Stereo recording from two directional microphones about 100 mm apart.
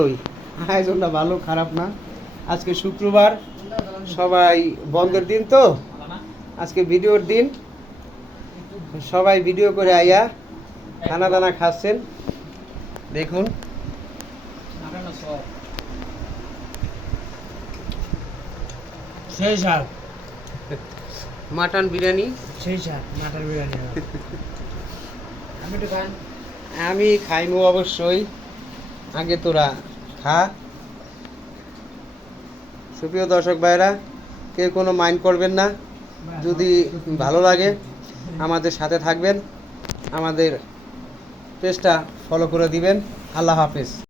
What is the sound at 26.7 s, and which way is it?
Speech, 15° right (ahead or behind).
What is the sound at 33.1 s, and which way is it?
Speech, 15° right (ahead or behind).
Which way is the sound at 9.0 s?
35° right (ahead or behind).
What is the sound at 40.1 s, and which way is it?
Speech, 15° right (ahead or behind).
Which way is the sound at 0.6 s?
35° right (ahead or behind).